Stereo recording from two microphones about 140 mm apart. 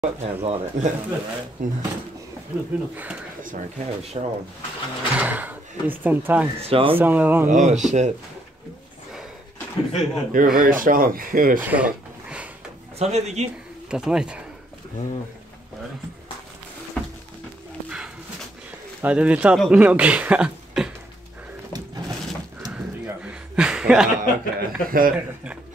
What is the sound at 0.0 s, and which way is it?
Speech, 45° right (ahead or behind).